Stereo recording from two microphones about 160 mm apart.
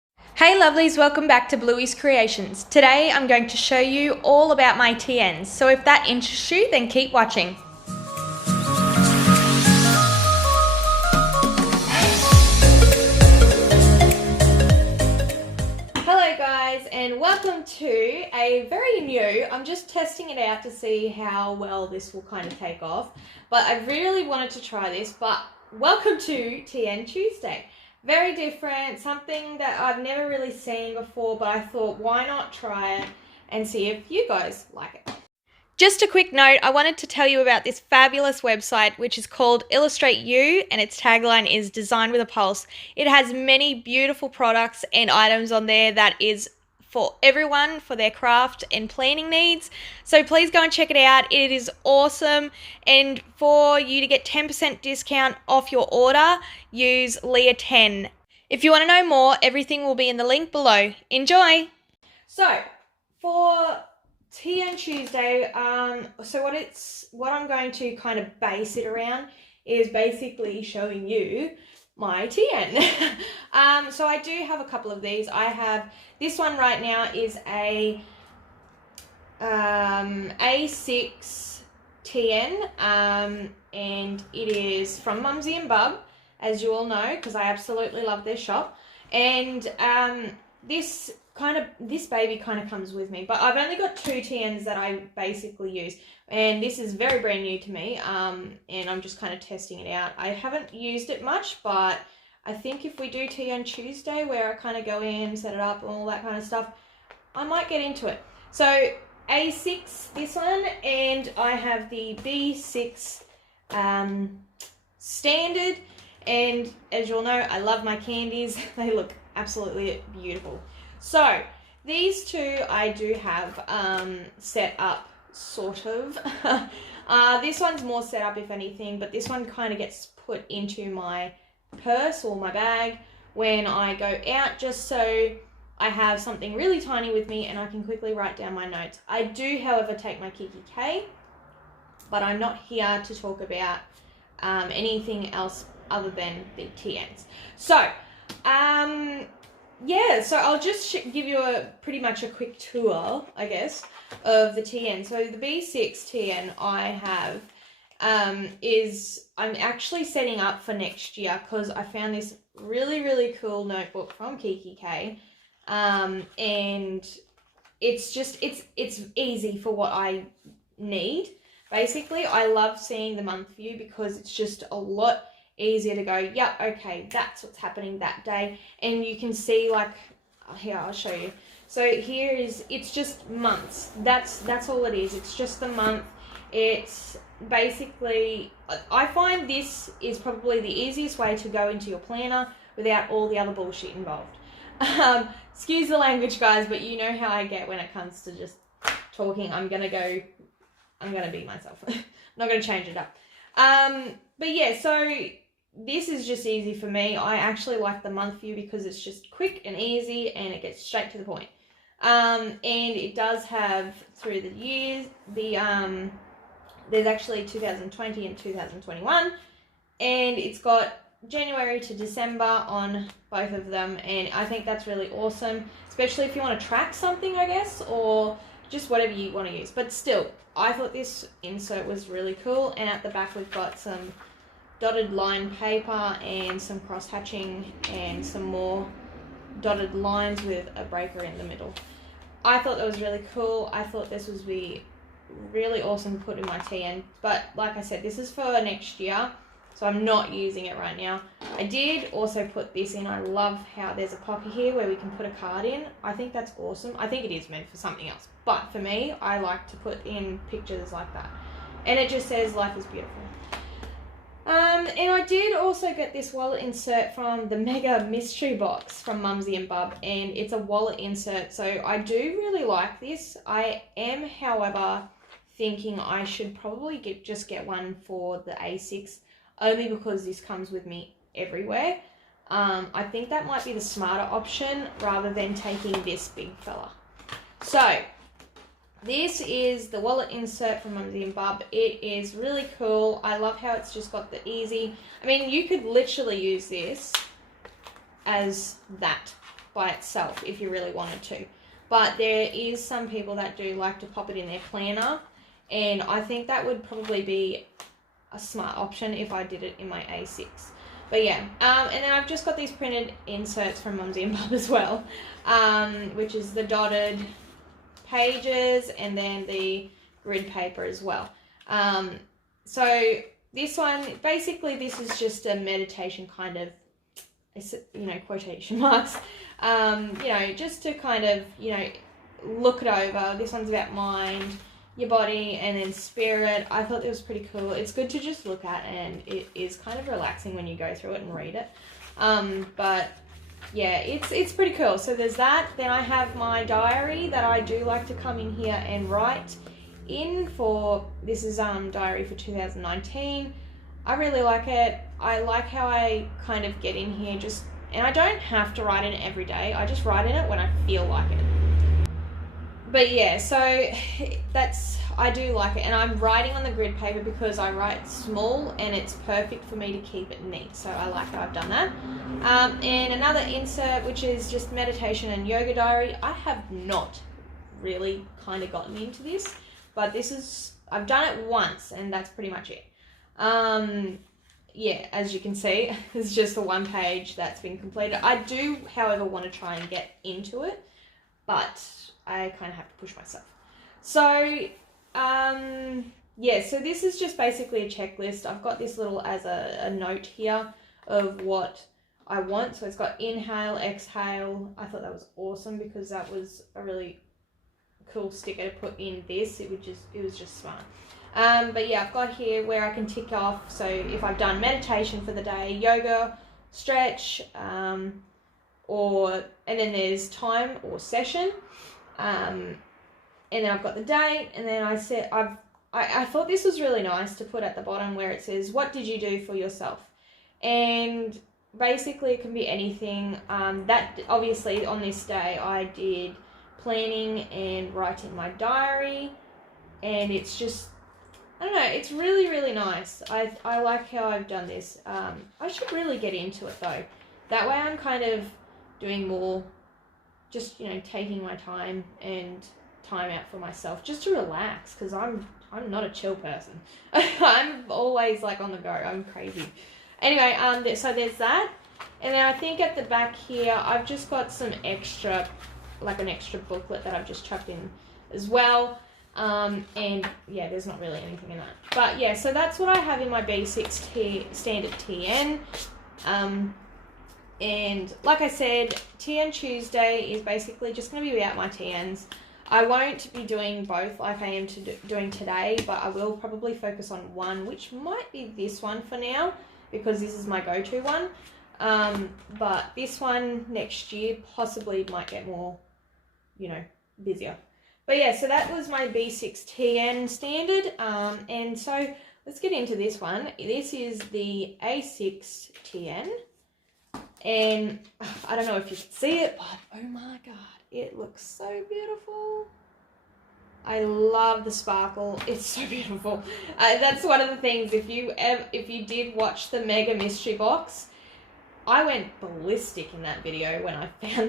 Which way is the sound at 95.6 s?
35° right (ahead or behind).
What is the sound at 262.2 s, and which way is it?
A woman's voice, 40° right (ahead or behind).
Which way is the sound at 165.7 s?
40° right (ahead or behind).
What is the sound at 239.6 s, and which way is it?
A woman's voice, 40° right (ahead or behind).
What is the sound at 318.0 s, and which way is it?
A woman's voice, 35° right (ahead or behind).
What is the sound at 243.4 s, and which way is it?
A woman's voice, 40° right (ahead or behind).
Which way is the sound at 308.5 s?
40° right (ahead or behind).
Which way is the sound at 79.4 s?
40° right (ahead or behind).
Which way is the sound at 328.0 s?
40° right (ahead or behind).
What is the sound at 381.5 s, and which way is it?
A woman's voice, 35° right (ahead or behind).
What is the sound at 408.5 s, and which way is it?
Speech, 40° right (ahead or behind).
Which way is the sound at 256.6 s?
40° right (ahead or behind).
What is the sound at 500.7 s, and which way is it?
A woman's voice, 40° right (ahead or behind).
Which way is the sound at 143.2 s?
35° right (ahead or behind).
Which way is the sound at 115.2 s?
40° right (ahead or behind).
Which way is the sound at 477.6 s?
40° right (ahead or behind).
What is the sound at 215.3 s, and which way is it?
A woman's voice, 35° right (ahead or behind).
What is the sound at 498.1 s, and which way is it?
A woman's voice, 45° right (ahead or behind).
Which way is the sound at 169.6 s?
35° right (ahead or behind).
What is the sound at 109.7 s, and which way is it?
A woman's voice, 40° right (ahead or behind).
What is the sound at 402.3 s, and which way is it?
A woman's voice, 35° right (ahead or behind).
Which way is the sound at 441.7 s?
35° right (ahead or behind).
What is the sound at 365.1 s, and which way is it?
A woman's voice, 35° right (ahead or behind).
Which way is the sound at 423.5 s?
30° right (ahead or behind).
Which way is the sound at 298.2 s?
40° right (ahead or behind).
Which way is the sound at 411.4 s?
35° right (ahead or behind).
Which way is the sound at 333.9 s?
40° right (ahead or behind).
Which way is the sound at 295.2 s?
40° right (ahead or behind).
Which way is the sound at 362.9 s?
35° right (ahead or behind).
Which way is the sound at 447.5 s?
35° right (ahead or behind).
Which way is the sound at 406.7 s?
35° right (ahead or behind).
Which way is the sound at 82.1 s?
40° right (ahead or behind).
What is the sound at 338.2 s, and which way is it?
A woman's voice, 40° right (ahead or behind).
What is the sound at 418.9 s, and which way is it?
Speech, 35° right (ahead or behind).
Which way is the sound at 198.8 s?
10° right (ahead or behind).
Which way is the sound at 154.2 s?
40° right (ahead or behind).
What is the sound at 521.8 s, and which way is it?
A woman's voice, 40° right (ahead or behind).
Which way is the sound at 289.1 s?
40° right (ahead or behind).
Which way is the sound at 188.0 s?
40° right (ahead or behind).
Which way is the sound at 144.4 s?
40° right (ahead or behind).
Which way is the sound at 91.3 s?
35° right (ahead or behind).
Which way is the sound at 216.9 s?
35° right (ahead or behind).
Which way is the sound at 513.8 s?
40° right (ahead or behind).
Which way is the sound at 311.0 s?
40° right (ahead or behind).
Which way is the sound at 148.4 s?
45° right (ahead or behind).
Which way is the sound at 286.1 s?
40° right (ahead or behind).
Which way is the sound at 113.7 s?
40° right (ahead or behind).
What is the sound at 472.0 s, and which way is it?
Speech, 35° right (ahead or behind).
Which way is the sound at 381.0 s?
40° right (ahead or behind).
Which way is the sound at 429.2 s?
35° right (ahead or behind).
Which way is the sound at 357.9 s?
40° right (ahead or behind).